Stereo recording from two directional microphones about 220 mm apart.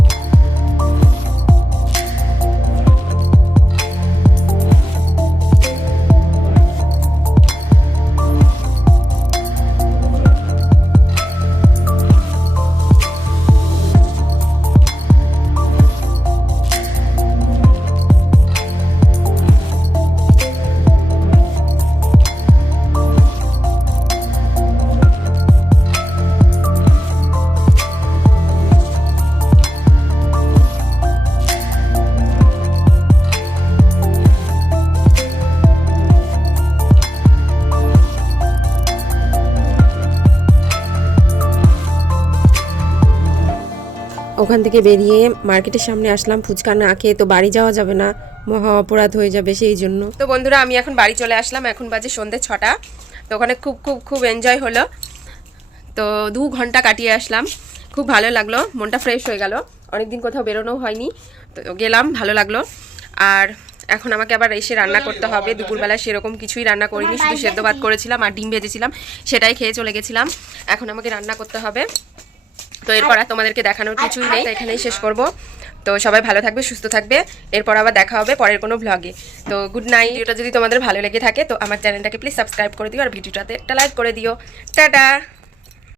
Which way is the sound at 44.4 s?
35° right (ahead or behind).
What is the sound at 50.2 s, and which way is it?
Speech, centre (ahead or behind).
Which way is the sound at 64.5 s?
Centre (ahead or behind).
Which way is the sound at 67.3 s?
5° left (ahead or behind).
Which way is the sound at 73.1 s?
5° left (ahead or behind).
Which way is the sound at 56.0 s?
Centre (ahead or behind).